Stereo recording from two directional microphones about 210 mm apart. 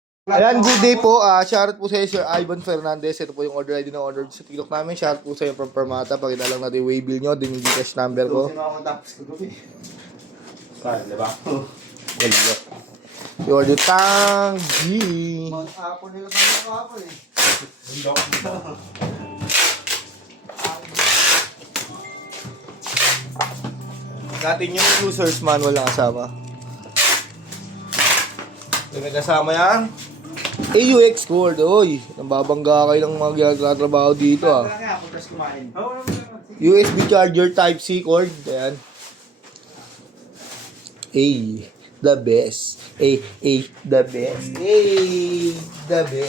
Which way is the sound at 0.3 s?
15° right (ahead or behind).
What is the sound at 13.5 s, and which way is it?
Speech, 15° right (ahead or behind).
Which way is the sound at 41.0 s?
25° right (ahead or behind).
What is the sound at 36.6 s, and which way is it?
Speech, 15° right (ahead or behind).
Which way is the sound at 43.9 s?
10° right (ahead or behind).